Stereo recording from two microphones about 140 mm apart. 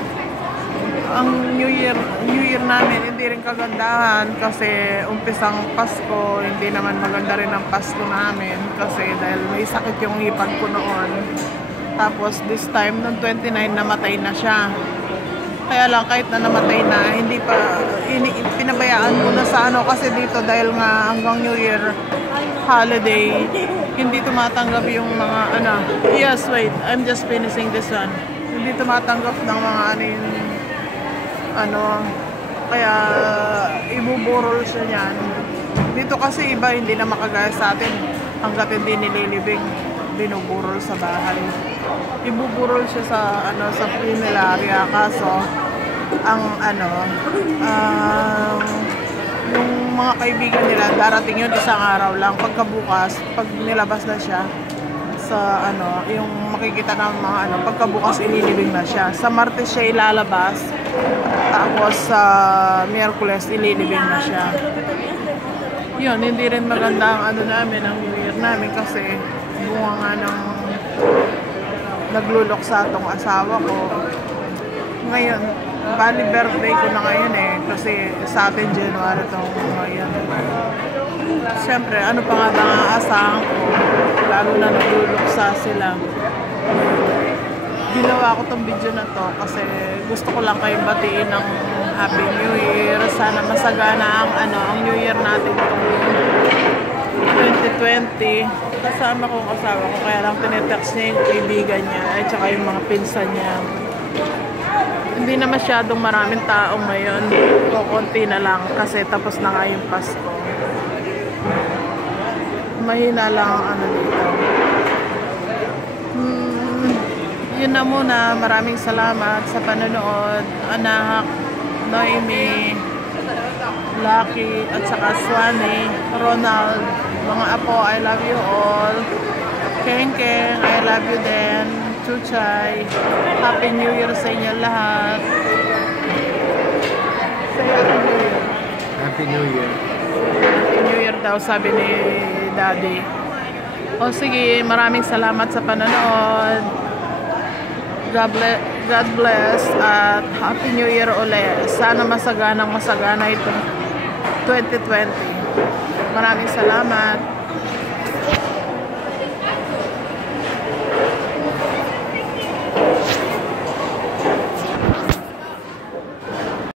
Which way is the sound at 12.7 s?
10° right (ahead or behind).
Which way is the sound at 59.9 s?
10° right (ahead or behind).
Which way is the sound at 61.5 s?
25° right (ahead or behind).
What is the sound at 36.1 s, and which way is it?
Speech, 20° right (ahead or behind).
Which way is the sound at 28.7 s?
15° right (ahead or behind).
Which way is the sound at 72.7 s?
20° right (ahead or behind).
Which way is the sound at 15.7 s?
5° right (ahead or behind).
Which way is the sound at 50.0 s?
20° right (ahead or behind).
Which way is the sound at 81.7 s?
15° right (ahead or behind).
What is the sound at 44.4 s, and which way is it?
Speech, 15° right (ahead or behind).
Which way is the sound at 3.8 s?
15° right (ahead or behind).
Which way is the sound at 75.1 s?
20° right (ahead or behind).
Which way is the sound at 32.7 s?
20° right (ahead or behind).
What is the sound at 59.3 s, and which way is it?
Speech, 25° right (ahead or behind).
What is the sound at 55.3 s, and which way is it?
Speech, 20° right (ahead or behind).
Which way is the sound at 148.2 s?
15° right (ahead or behind).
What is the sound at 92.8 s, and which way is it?
Speech, 15° right (ahead or behind).